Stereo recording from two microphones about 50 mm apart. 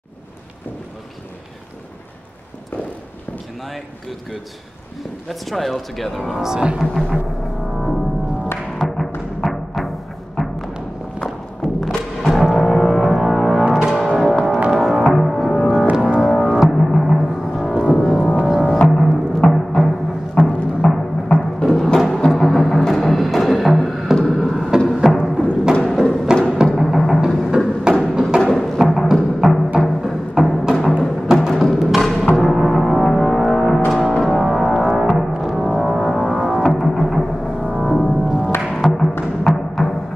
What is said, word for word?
Okay. Can I? Good, good. Let's try all together once, eh?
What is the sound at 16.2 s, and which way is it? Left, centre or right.
Music, centre.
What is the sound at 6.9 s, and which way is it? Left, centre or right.
Speech, centre.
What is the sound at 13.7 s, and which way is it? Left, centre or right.
Music, centre.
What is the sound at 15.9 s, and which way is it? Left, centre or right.
Music, right.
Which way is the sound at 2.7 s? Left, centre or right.
Left.